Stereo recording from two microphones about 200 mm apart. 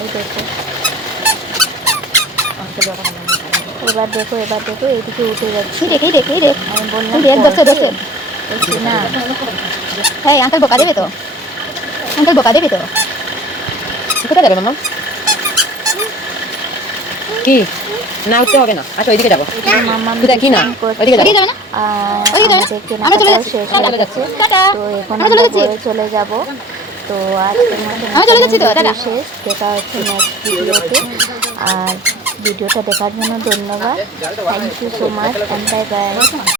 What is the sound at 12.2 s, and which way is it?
Speech, 15° left (ahead or behind).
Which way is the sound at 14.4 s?
20° left (ahead or behind).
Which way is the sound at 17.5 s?
45° left (ahead or behind).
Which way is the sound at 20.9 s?
20° left (ahead or behind).